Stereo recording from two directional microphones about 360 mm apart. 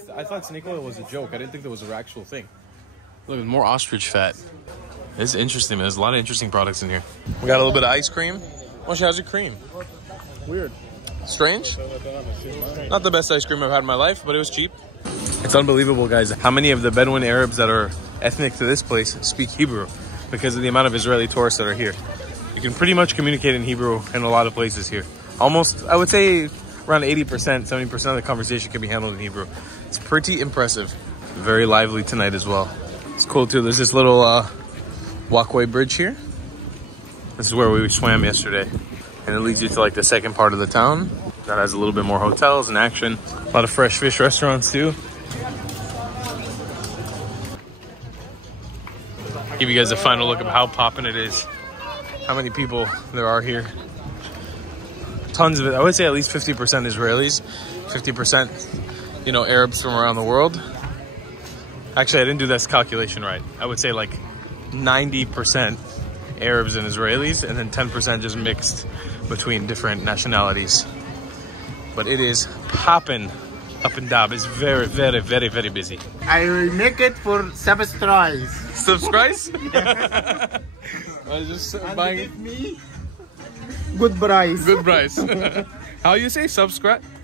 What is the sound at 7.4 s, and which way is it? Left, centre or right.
A man's voice, centre.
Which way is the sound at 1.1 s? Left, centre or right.
Centre.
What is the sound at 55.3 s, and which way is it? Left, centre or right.
Speech, centre.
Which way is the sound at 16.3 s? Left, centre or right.
Centre.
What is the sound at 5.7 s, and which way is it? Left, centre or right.
Speech, right.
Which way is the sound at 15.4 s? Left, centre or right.
Centre.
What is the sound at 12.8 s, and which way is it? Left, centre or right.
A man's voice, centre.